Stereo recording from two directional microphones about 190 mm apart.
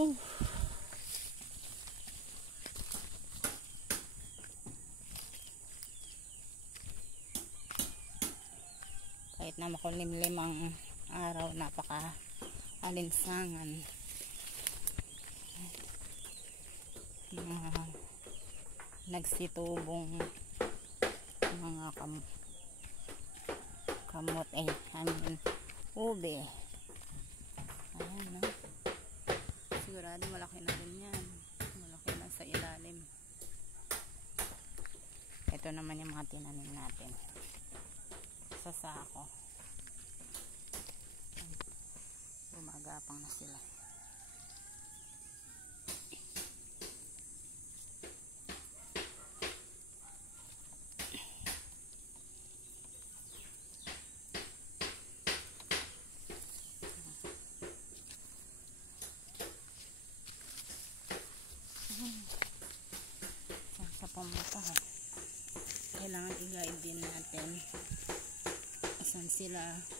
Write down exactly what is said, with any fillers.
Kahit na makulimlim ang araw, napaka alinsangan. Mga nagsitubong mga kam kamot ay amin ube. Ayan, no? Sigurado malaki na rin yan, malaki na sa ilalim. Ito naman yung mga tinanim natin sa sako. Gumagapang na sila. Sa pumunta, kailangan i-guide din natin saan sila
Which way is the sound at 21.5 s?
20° right (ahead or behind).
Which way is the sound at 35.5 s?
10° right (ahead or behind).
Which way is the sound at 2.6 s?
40° left (ahead or behind).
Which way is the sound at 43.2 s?
25° right (ahead or behind).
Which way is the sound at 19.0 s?
35° right (ahead or behind).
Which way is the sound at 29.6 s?
15° right (ahead or behind).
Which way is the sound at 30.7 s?
65° right (ahead or behind).